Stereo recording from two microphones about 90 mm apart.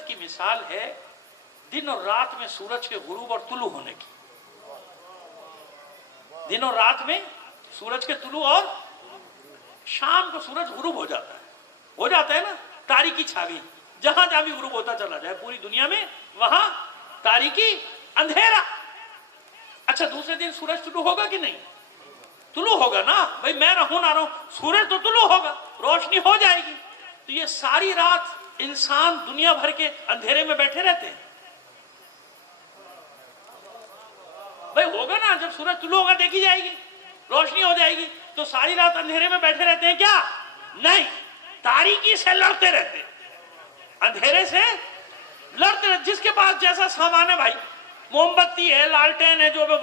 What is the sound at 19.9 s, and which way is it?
A man's voice, 25° left (ahead or behind).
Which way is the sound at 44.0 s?
25° left (ahead or behind).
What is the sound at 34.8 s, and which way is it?
A man's voice, 30° left (ahead or behind).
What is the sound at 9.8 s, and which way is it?
A man's voice, 25° left (ahead or behind).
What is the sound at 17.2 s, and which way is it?
A man's voice, 25° left (ahead or behind).